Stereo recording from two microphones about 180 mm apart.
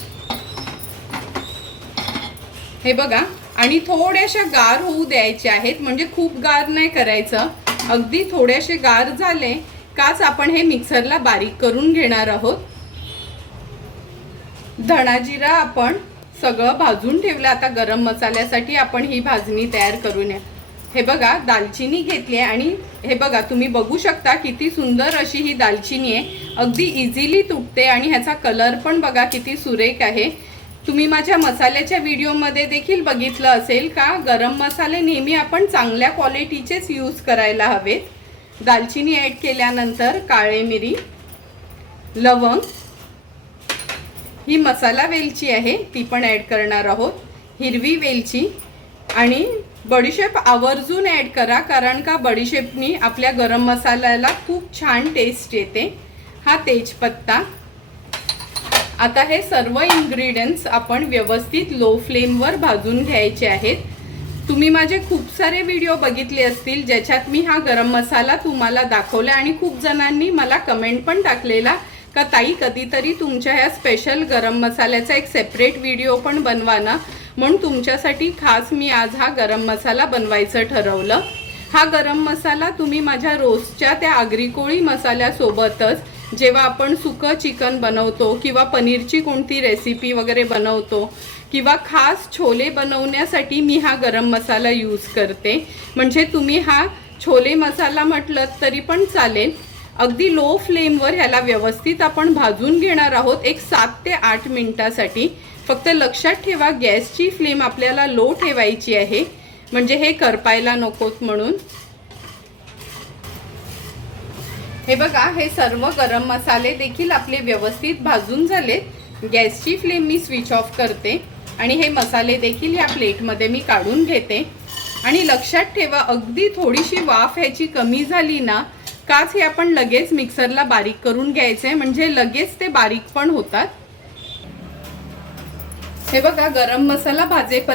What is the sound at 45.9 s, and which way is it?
Speech, 70° left (ahead or behind).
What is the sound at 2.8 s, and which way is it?
A woman's voice, 60° left (ahead or behind).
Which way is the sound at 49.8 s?
70° left (ahead or behind).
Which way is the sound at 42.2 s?
70° left (ahead or behind).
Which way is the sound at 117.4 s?
75° left (ahead or behind).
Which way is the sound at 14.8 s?
70° left (ahead or behind).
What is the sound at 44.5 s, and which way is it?
A woman's voice, 70° left (ahead or behind).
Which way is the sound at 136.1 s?
75° left (ahead or behind).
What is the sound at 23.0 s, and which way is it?
A woman's voice, 75° left (ahead or behind).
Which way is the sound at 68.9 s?
75° left (ahead or behind).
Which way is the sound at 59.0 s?
75° left (ahead or behind).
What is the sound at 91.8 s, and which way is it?
A woman's voice, 80° left.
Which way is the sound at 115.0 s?
75° left (ahead or behind).